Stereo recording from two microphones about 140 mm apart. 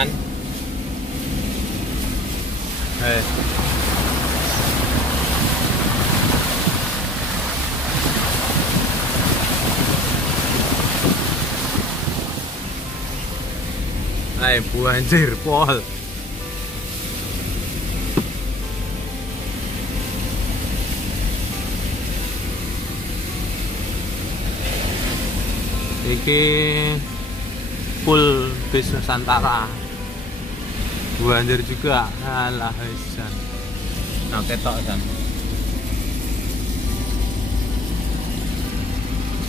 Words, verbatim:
Evet. Hai, bu anjir, pol. Iki full bis Nusantara. Bu anjir juga. Alah, jan. Nah, ketok jan.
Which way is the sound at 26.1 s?
25° left (ahead or behind).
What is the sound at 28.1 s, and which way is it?
Speech, 30° left (ahead or behind).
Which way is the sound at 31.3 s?
20° left (ahead or behind).